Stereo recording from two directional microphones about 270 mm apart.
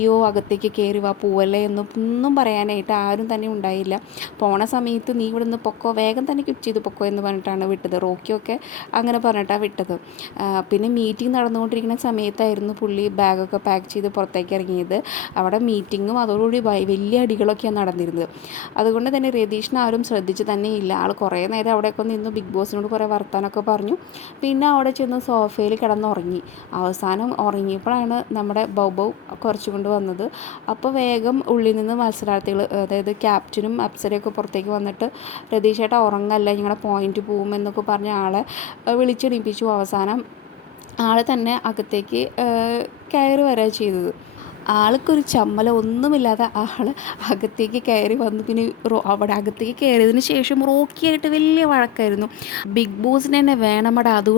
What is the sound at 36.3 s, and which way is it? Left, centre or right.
A woman's voice, left.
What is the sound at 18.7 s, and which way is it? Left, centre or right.
A woman's voice, left.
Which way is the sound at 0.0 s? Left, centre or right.
Left.